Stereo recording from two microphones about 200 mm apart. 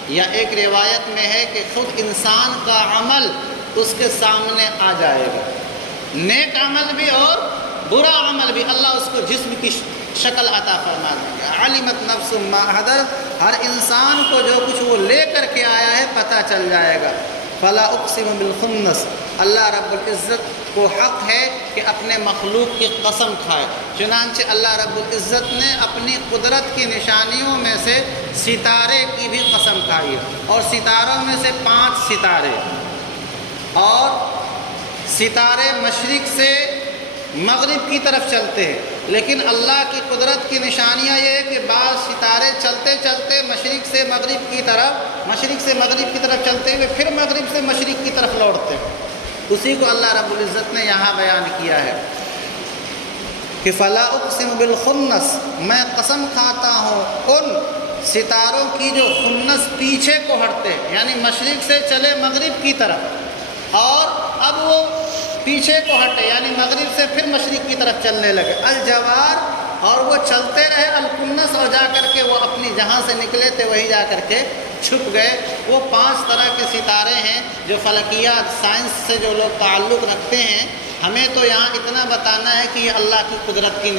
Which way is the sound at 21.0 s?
55° left (ahead or behind).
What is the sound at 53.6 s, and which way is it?
Speech, 50° left (ahead or behind).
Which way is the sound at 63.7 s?
45° left (ahead or behind).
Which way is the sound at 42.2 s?
50° left (ahead or behind).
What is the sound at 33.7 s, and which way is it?
Speech, 60° left (ahead or behind).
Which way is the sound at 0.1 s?
45° left (ahead or behind).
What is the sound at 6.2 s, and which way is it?
A man's voice, 45° left (ahead or behind).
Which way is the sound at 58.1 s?
50° left (ahead or behind).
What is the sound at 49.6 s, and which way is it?
Speech, 50° left (ahead or behind).